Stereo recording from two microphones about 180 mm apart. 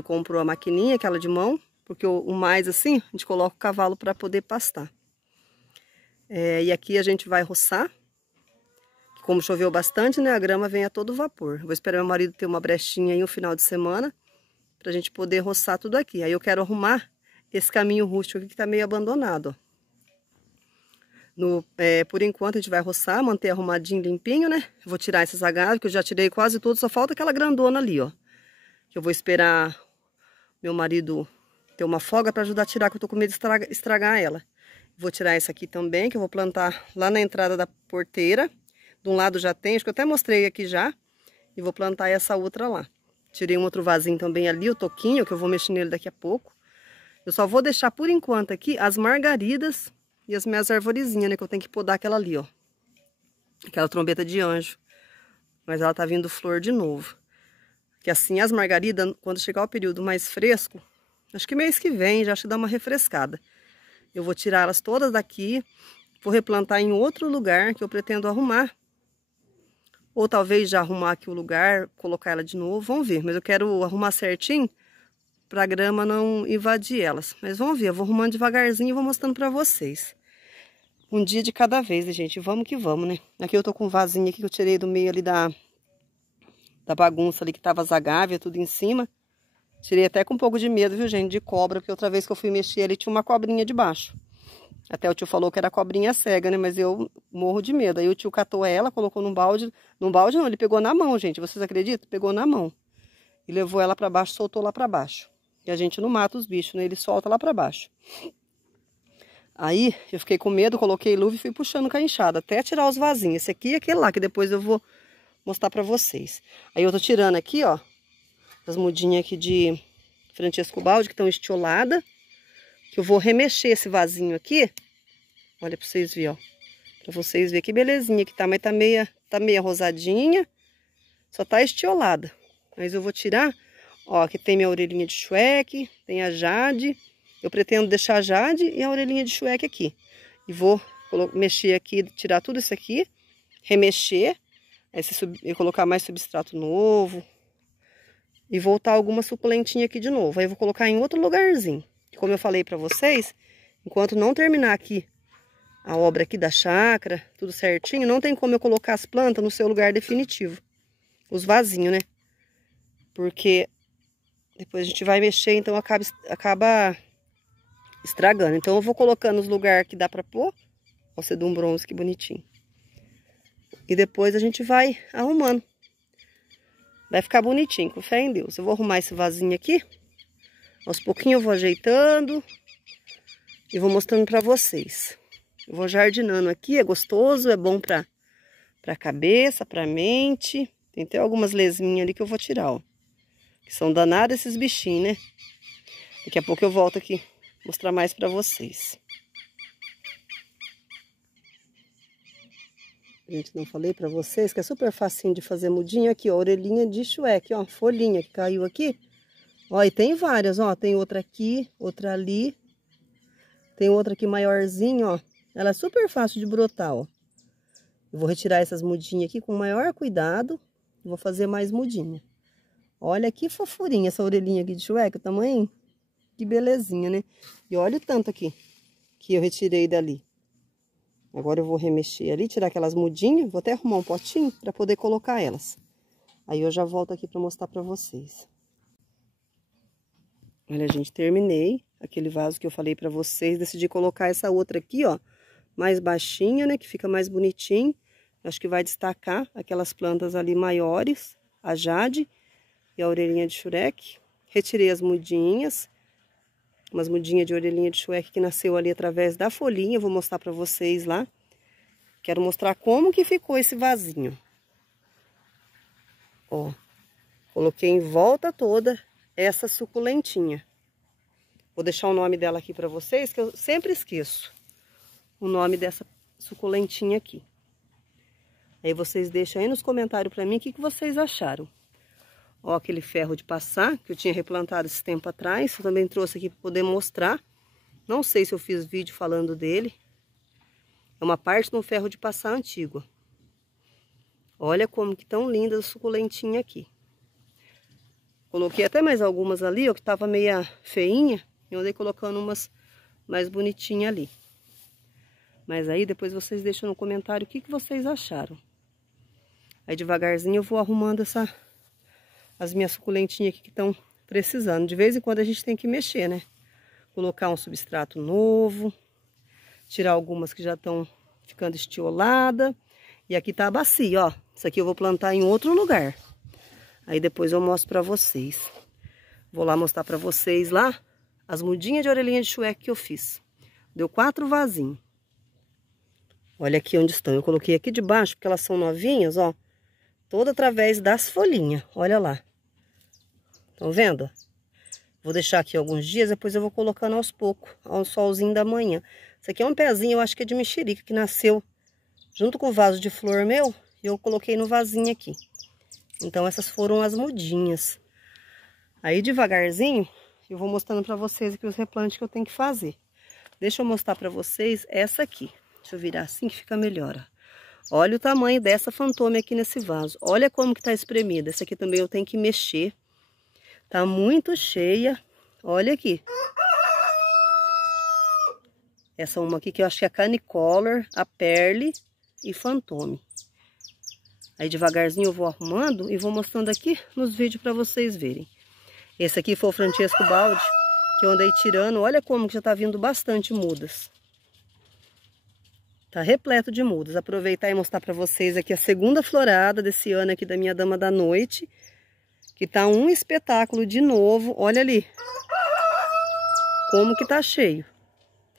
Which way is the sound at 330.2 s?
Centre (ahead or behind).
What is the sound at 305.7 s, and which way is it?
Speech, 10° left (ahead or behind).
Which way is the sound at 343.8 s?
Centre (ahead or behind).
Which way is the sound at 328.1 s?
5° right (ahead or behind).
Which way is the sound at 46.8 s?
5° right (ahead or behind).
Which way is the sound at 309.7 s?
Centre (ahead or behind).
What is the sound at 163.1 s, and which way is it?
Speech, 5° right (ahead or behind).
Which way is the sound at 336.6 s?
Centre (ahead or behind).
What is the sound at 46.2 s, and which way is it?
Speech, 15° left (ahead or behind).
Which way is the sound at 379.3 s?
15° left (ahead or behind).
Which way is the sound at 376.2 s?
45° left (ahead or behind).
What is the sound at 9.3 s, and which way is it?
Speech, centre (ahead or behind).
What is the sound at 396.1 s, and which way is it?
Speech, 5° right (ahead or behind).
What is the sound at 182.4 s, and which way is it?
Goose, 50° right (ahead or behind).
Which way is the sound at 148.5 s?
10° right (ahead or behind).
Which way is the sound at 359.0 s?
5° right (ahead or behind).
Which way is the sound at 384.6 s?
5° right (ahead or behind).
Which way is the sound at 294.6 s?
Centre (ahead or behind).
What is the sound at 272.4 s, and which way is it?
Speech, 5° left (ahead or behind).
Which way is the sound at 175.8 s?
60° right (ahead or behind).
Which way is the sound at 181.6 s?
10° right (ahead or behind).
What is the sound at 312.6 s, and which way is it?
A woman's voice, centre (ahead or behind).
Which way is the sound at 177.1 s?
5° right (ahead or behind).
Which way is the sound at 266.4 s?
10° left (ahead or behind).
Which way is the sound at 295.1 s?
Centre (ahead or behind).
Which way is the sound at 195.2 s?
25° right (ahead or behind).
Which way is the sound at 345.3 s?
Centre (ahead or behind).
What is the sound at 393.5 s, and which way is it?
Speech, 10° left (ahead or behind).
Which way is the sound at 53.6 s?
Centre (ahead or behind).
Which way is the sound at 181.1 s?
10° right (ahead or behind).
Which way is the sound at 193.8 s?
Centre (ahead or behind).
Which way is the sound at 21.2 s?
5° left (ahead or behind).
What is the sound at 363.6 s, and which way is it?
Speech, centre (ahead or behind).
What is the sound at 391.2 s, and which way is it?
Speech, 5° right (ahead or behind).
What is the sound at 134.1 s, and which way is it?
Speech, centre (ahead or behind).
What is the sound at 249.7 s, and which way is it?
Speech, centre (ahead or behind).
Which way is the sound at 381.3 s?
5° right (ahead or behind).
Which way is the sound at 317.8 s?
Centre (ahead or behind).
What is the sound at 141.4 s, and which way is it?
Speech, 10° right (ahead or behind).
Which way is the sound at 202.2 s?
45° left (ahead or behind).